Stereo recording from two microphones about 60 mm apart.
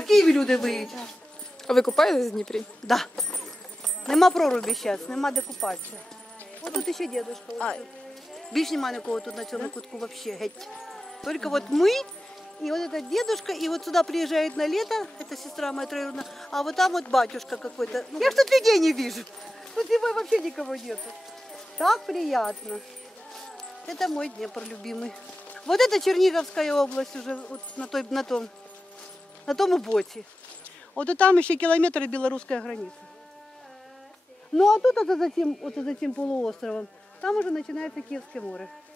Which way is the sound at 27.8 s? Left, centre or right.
Centre.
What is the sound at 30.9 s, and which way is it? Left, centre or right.
Speech, centre.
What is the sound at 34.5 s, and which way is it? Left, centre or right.
Speech, centre.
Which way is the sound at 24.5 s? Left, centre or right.
Centre.